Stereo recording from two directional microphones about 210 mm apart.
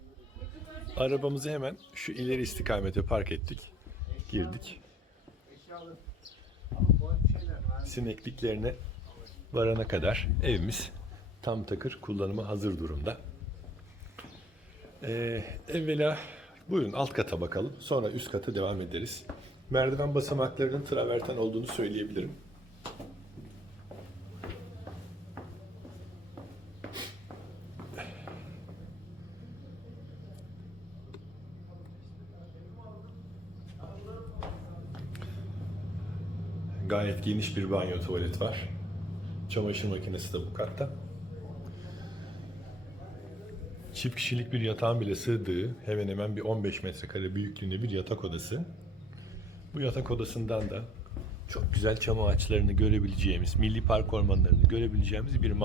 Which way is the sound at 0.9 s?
5° right (ahead or behind).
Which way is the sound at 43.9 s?
Centre (ahead or behind).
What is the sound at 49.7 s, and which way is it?
Speech, 10° right (ahead or behind).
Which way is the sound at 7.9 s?
15° right (ahead or behind).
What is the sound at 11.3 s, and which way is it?
A man's voice, 20° right (ahead or behind).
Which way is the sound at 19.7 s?
15° right (ahead or behind).